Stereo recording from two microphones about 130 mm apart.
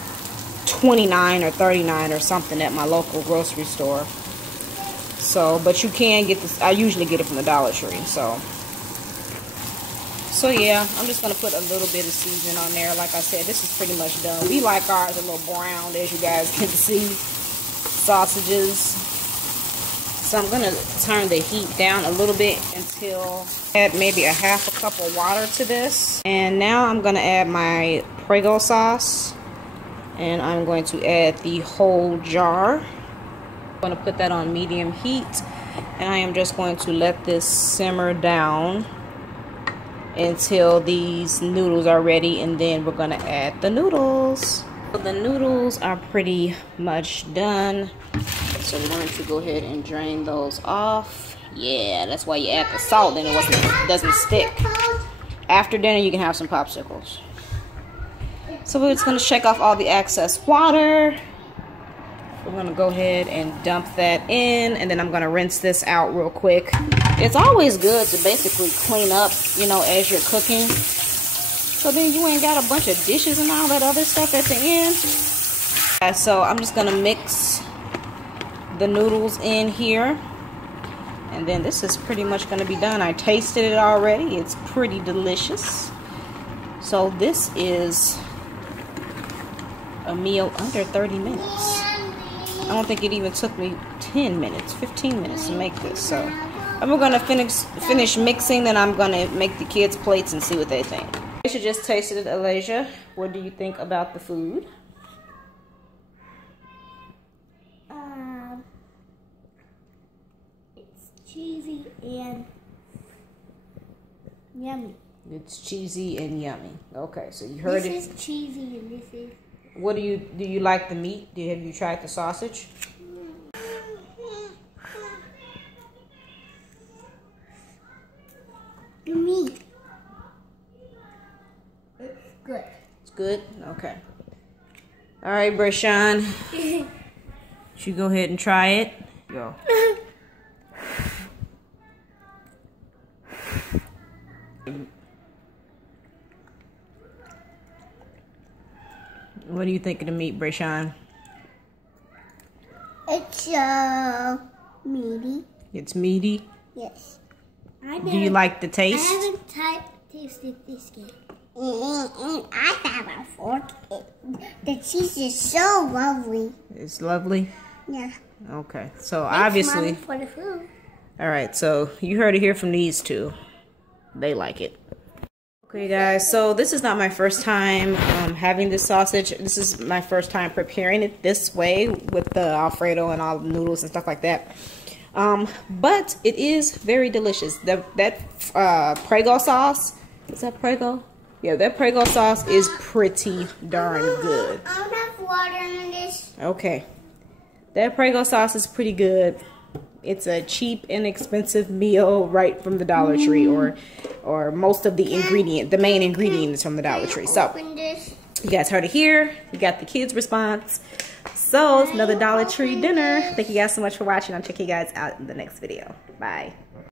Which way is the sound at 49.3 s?
5° left (ahead or behind).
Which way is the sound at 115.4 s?
Centre (ahead or behind).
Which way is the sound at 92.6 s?
5° right (ahead or behind).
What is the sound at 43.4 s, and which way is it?
A woman's voice, 5° right (ahead or behind).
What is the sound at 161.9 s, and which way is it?
Speech, centre (ahead or behind).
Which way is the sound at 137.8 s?
Centre (ahead or behind).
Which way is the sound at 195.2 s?
10° left (ahead or behind).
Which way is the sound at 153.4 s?
10° left (ahead or behind).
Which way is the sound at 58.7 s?
5° right (ahead or behind).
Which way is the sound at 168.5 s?
5° right (ahead or behind).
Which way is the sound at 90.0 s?
5° right (ahead or behind).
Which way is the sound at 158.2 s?
Centre (ahead or behind).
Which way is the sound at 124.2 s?
55° left (ahead or behind).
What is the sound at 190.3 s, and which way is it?
A woman's voice, 20° right (ahead or behind).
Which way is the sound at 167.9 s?
20° right (ahead or behind).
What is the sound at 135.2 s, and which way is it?
Speech, 5° left (ahead or behind).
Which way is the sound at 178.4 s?
15° right (ahead or behind).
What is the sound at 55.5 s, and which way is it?
A woman's voice, 10° right (ahead or behind).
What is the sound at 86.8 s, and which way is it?
A woman's voice, 5° right (ahead or behind).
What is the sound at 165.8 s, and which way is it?
A child's voice, 10° right (ahead or behind).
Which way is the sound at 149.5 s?
Centre (ahead or behind).